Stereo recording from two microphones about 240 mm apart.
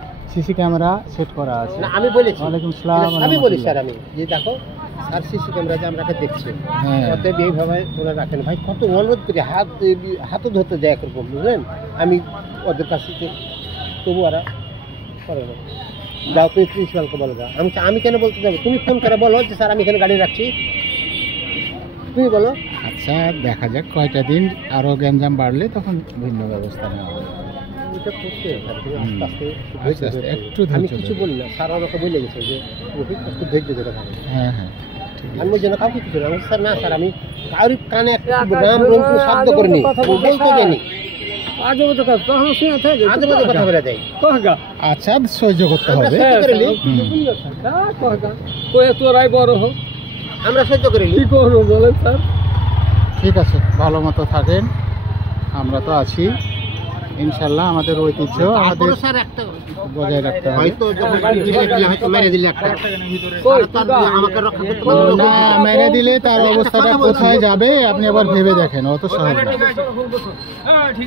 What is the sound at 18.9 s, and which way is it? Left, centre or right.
Speech, right.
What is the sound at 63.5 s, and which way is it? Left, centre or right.
A man's voice, centre.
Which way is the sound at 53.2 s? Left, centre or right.
Centre.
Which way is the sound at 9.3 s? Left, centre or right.
Centre.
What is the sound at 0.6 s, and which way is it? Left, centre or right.
Speech, centre.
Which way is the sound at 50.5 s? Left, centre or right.
Centre.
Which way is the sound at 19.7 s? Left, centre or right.
Centre.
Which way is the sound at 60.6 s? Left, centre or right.
Right.